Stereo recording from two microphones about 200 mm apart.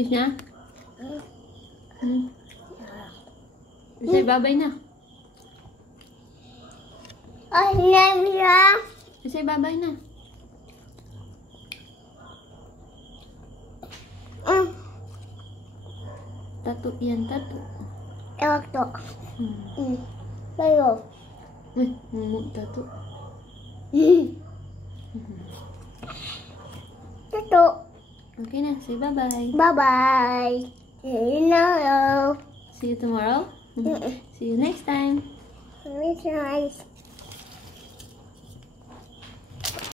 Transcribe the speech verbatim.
Niya? Hmm. Say babay na. Ay, namiya. Say babay na. Mm. Tato yan, tato. Tato. Hmm. Mm. Bayo. Eh, ngomong tato. Tato. Okay na, say bye-bye. Bye-bye. See you tomorrow. See you tomorrow? Mm-hmm. See you next time. Next time.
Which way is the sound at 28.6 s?
55° left (ahead or behind).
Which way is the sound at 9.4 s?
55° left (ahead or behind).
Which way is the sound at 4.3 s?
50° left (ahead or behind).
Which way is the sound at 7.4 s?
5° left (ahead or behind).